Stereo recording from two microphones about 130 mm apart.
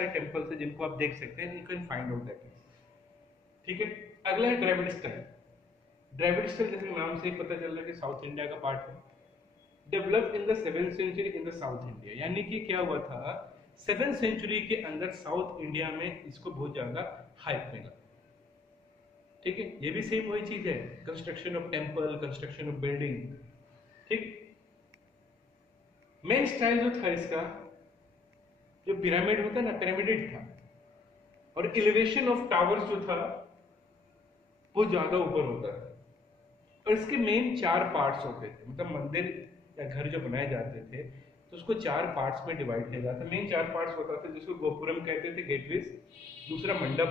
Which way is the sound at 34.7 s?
40° right (ahead or behind).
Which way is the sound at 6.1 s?
35° right (ahead or behind).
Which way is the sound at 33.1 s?
25° right (ahead or behind).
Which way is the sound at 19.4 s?
40° right (ahead or behind).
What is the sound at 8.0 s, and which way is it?
A man's voice, 45° right (ahead or behind).